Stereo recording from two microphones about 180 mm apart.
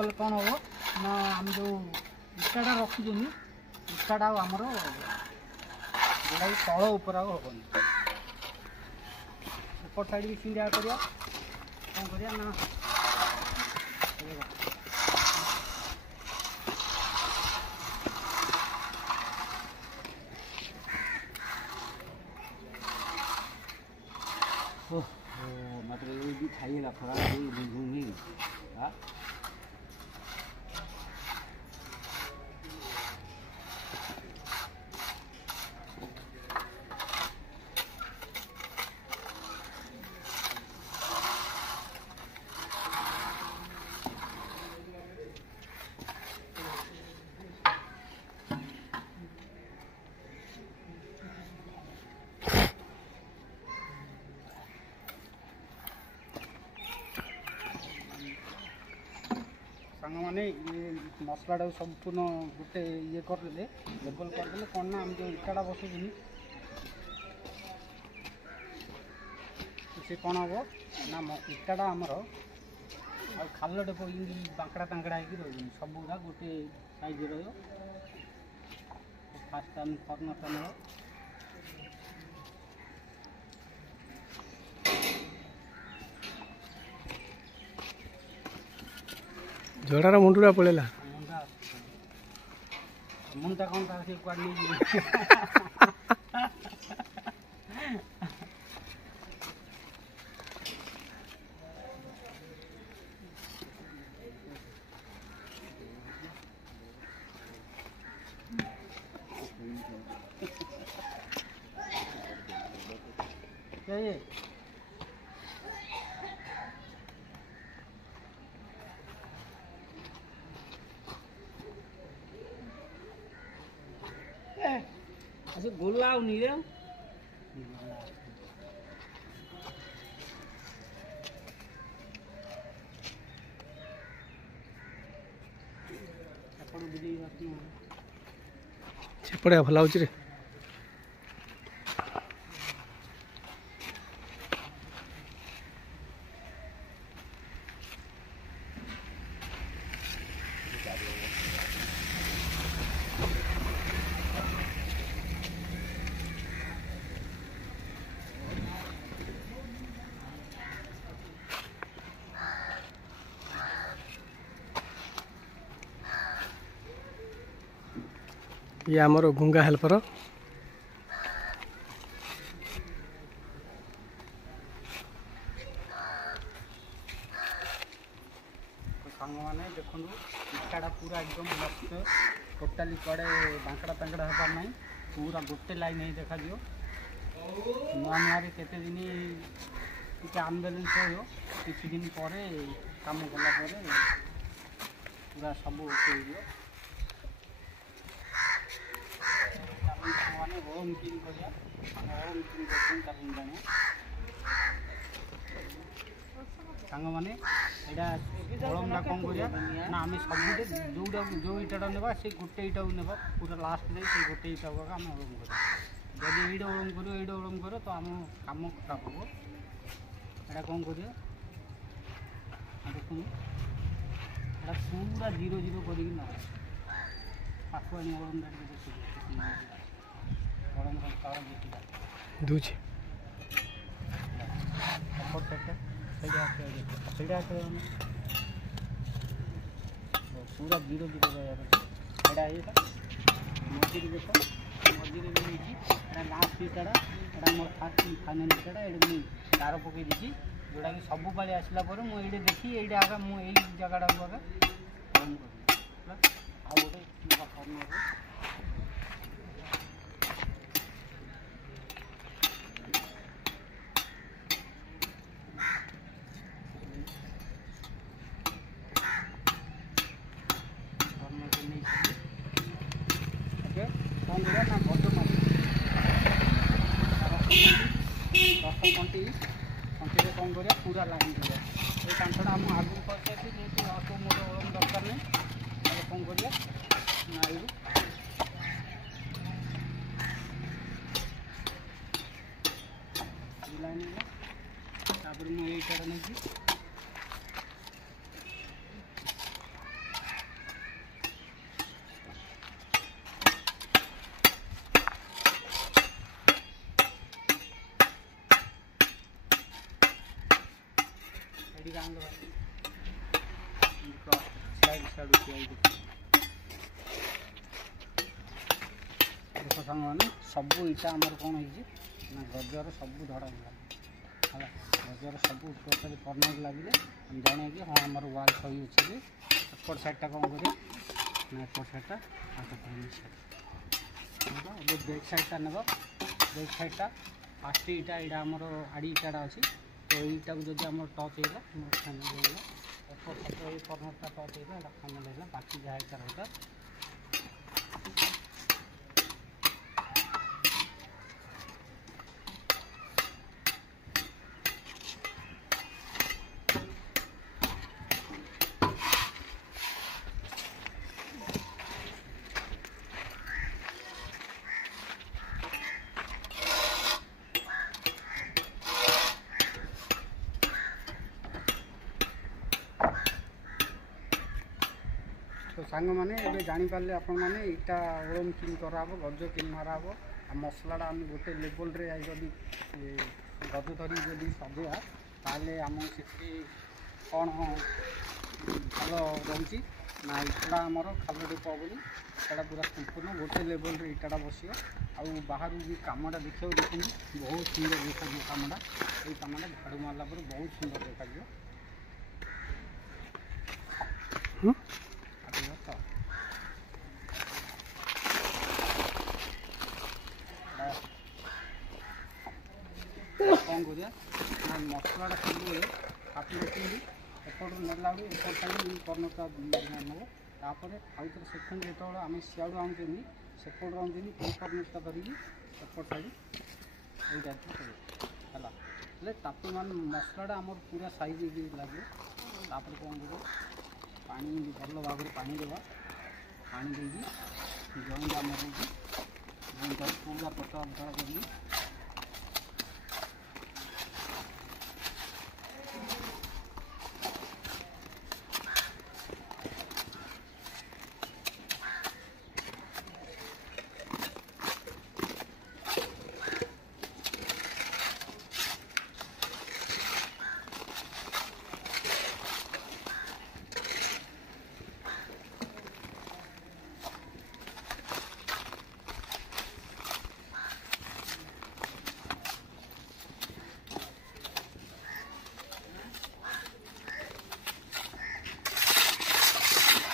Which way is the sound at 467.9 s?
5° left (ahead or behind).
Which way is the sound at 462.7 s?
65° left (ahead or behind).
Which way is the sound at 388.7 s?
10° right (ahead or behind).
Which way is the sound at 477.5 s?
10° right (ahead or behind).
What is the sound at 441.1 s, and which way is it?
Speech, 10° right (ahead or behind).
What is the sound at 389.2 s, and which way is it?
Speech, centre (ahead or behind).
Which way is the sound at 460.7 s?
5° left (ahead or behind).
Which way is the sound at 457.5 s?
60° left (ahead or behind).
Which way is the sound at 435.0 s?
15° right (ahead or behind).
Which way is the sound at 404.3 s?
5° right (ahead or behind).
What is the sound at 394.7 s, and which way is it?
Speech, 60° left (ahead or behind).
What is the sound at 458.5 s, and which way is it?
Rub, centre (ahead or behind).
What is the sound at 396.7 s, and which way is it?
Speech, 65° left (ahead or behind).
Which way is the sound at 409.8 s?
15° left (ahead or behind).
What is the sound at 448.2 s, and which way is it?
Shuffling cards, 15° right (ahead or behind).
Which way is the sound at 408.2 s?
5° right (ahead or behind).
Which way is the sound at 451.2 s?
10° right (ahead or behind).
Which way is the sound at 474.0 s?
20° left (ahead or behind).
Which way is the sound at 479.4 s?
20° right (ahead or behind).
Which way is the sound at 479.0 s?
Centre (ahead or behind).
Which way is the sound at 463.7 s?
60° left (ahead or behind).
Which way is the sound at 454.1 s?
15° right (ahead or behind).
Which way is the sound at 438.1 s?
Centre (ahead or behind).